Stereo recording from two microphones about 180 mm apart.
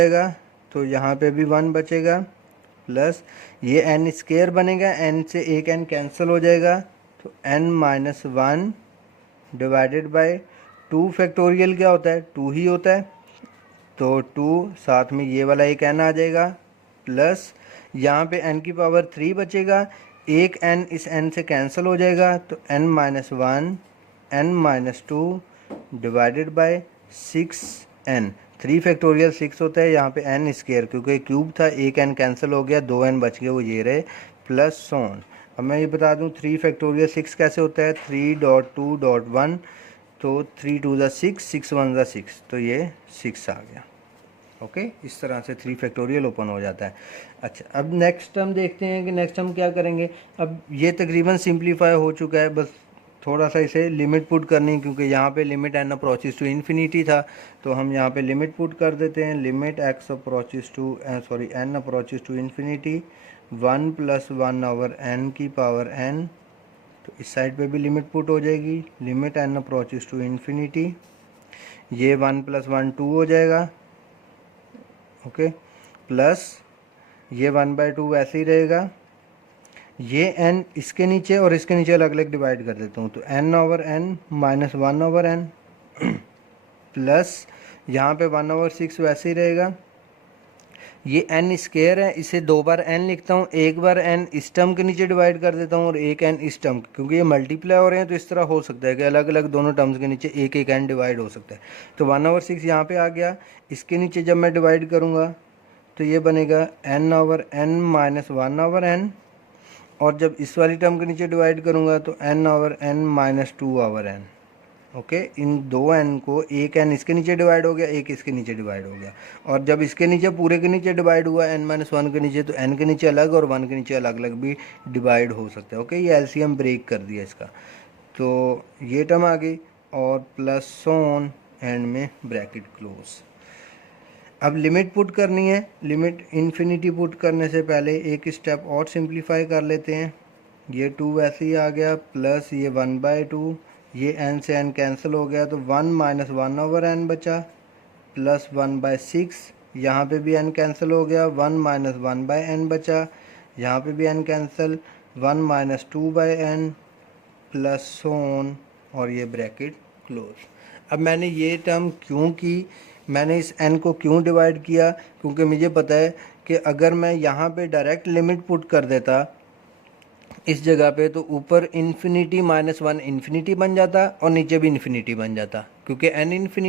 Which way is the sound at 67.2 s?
55° right (ahead or behind).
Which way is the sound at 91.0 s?
55° right (ahead or behind).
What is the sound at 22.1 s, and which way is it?
Speech, 55° right (ahead or behind).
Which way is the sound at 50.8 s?
55° right (ahead or behind).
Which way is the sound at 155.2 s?
55° right (ahead or behind).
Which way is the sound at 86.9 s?
55° right (ahead or behind).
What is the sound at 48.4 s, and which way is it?
Speech, 30° right (ahead or behind).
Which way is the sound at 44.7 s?
60° right (ahead or behind).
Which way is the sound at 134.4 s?
55° right (ahead or behind).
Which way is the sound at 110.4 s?
55° right (ahead or behind).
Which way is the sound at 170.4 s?
55° right (ahead or behind).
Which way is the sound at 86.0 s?
50° right (ahead or behind).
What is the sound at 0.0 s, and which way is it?
Speech, 55° right (ahead or behind).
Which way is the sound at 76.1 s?
55° right (ahead or behind).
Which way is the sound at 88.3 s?
55° right (ahead or behind).